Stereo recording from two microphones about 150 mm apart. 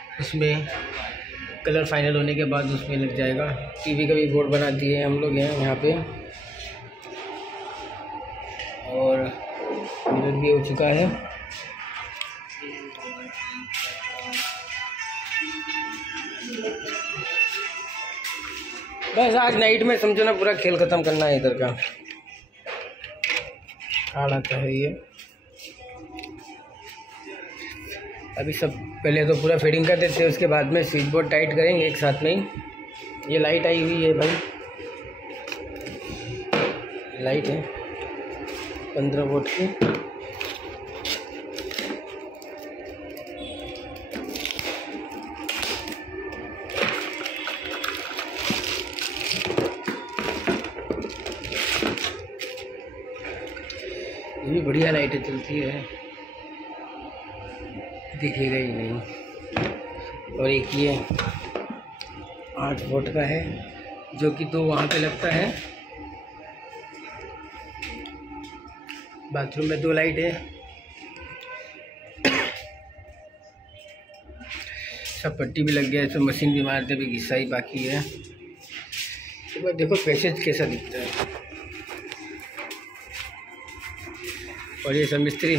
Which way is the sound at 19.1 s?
35° left (ahead or behind).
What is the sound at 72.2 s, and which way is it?
Music, 10° left (ahead or behind).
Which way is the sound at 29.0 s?
5° left (ahead or behind).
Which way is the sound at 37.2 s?
10° left (ahead or behind).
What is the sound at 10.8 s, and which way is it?
Speech, 55° left (ahead or behind).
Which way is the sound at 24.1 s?
10° left (ahead or behind).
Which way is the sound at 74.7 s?
10° left (ahead or behind).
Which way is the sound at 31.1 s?
5° left (ahead or behind).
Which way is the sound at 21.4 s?
20° left (ahead or behind).